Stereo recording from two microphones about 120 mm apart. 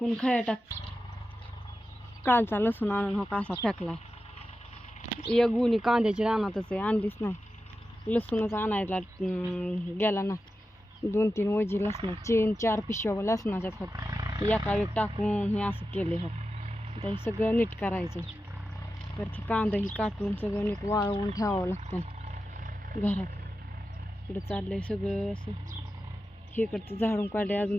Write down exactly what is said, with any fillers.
कोण खाया टाक कालचा लसूण आणून हो कसा फेकलाय. एक गुणी कांद्याची रानातच आहे, आणलीच नाही. लसूणच आणायला गेला ना, दोन तीन वजी लसणं चेन चार पिशव्या लसणाच्याच होत, एका वेळ टाकून हे असं केले हो. आता हे सगळं नीट करायचं, तर ते कांदाही काटून सगळं नीट वाळवून ठेवावं लागतं घरात. इकडं चाललंय सगळं असं, हे इकडचं झाडून काढले, अजून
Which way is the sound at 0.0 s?
5° left (ahead or behind).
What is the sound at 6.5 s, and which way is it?
Speech, 10° left (ahead or behind).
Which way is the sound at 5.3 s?
5° left (ahead or behind).